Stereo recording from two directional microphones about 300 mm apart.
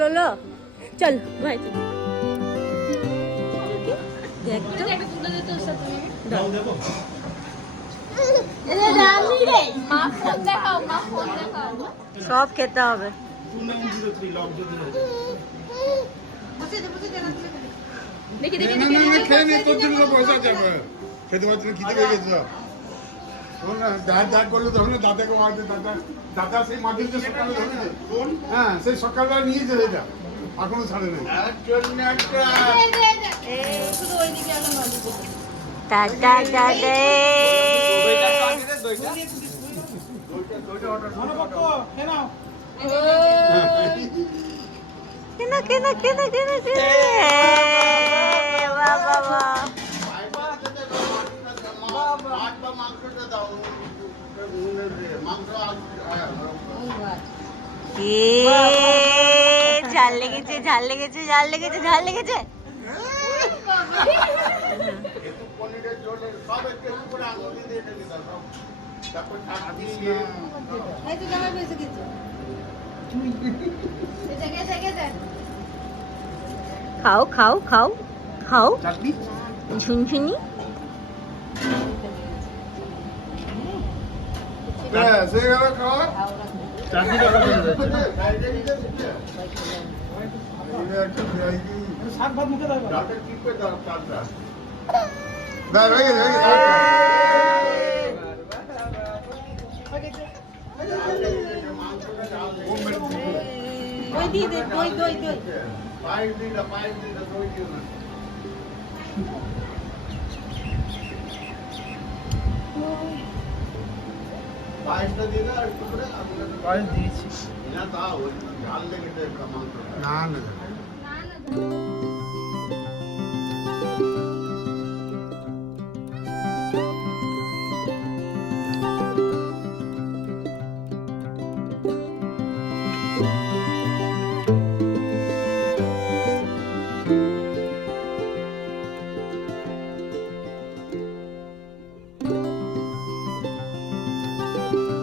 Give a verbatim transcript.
চলো চল ভাই দেখ তো দাও দেবো এরে রামি রে মা ফোন দেখাও মা ফোন দেখাও সব খেতে হবে two nine zero three lock যদি হয় বসে দে বসে দে না দেখি দেখি না না খেয়ে নে তোর জন্য পয়সা যাবে খেতে পারছিস কি দিবে গেছ ওনা দাঁত দাঁত করলে তখন দাদাকে মারতে দাদা দাদা সেই মাটির যে সকালে ধরে না কোন হ্যাঁ সেই সকালবেলা নিয়ে যেতে এটা এখনো ছাড়ে না আর চল না একটা এই শুধু ওই দিকে এখন মারতে দাদা দাদা দুইটা কাটে দুইটা দুইটা অর্ডার শোনো বাবা কে নাও কেন কেন কেন কেন বাহ বাহ বাহ আট বা মাংসটা দাও মাংস এ ঝাল লেগেছে ঝাল লেগেছে ঝাল লেগেছে ঝাল লেগেছে একটু পনিরের ঝোল সব একটু করে আঙুল দিয়ে এটা দিতে দাও তারপর ছাড়ি দিয়ে এই তো জামা বেশি কিছু এটা গেছে গেছে খাও খাও খাও খাও চাটনি ঝুনঝুনি হ্যাঁ সে গেল খাও চাটনি দাও এটা একটা ফ্রাই কি শাক ভাত মুখে দাও ডাটা কি করে দাও কাটটা দাও রে রে ওই দি দে দই দই দই পাই দি দা পাই দি দা দই দি না পাইটা দি না আর টুকরে আমি পাই দিয়েছি না দাও ঝাল লেগেছে কামান না না না না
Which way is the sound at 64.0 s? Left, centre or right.
Centre.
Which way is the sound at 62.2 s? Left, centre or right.
Centre.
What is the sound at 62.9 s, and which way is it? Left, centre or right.
Babbling, centre.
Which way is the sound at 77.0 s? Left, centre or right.
Centre.